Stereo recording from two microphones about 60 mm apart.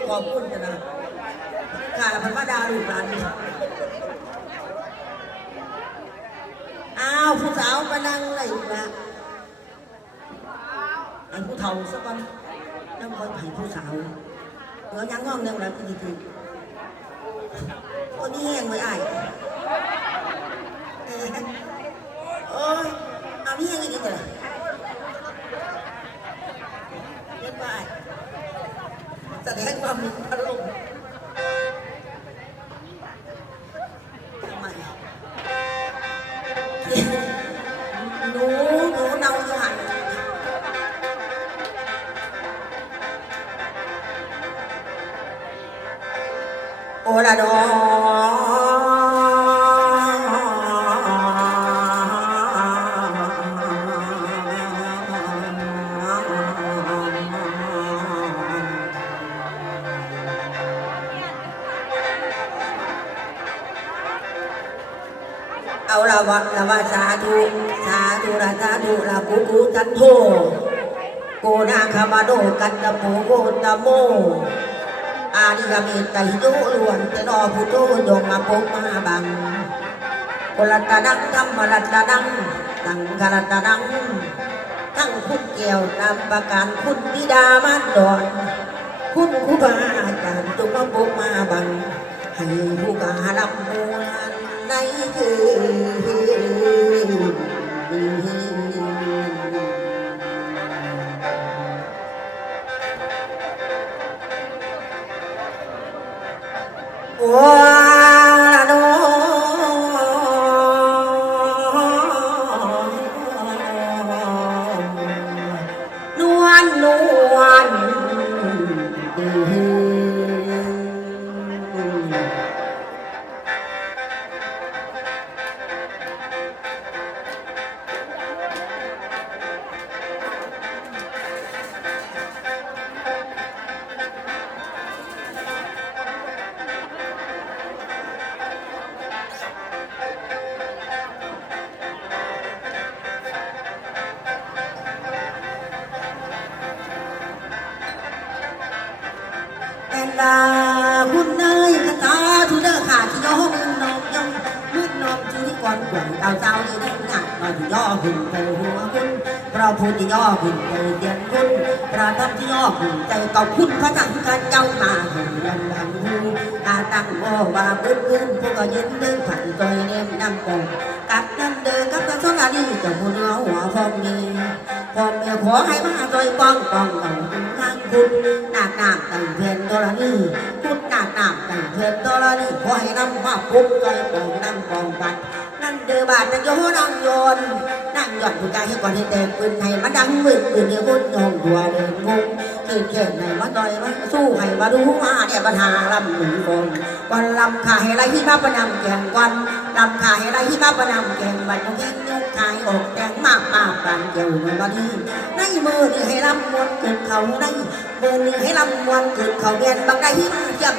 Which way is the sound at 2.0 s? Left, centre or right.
Right.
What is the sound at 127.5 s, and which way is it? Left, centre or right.
Music, right.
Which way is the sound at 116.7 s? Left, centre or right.
Right.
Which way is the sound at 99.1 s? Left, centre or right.
Centre.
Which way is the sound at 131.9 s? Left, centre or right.
Right.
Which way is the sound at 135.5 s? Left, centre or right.
Right.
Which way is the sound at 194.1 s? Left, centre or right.
Right.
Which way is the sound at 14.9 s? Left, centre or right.
Right.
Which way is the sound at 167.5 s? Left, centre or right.
Right.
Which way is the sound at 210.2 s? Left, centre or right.
Right.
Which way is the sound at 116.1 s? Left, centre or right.
Right.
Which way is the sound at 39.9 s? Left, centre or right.
Right.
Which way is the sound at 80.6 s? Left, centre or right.
Right.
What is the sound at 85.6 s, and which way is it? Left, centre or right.
Speech, right.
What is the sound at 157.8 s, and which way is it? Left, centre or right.
Speech, right.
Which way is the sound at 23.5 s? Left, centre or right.
Right.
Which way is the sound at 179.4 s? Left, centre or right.
Right.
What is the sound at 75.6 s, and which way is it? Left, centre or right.
Speech, right.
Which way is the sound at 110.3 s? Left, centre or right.
Centre.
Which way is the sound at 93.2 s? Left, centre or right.
Right.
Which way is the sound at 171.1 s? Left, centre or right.
Right.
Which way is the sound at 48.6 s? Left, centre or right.
Right.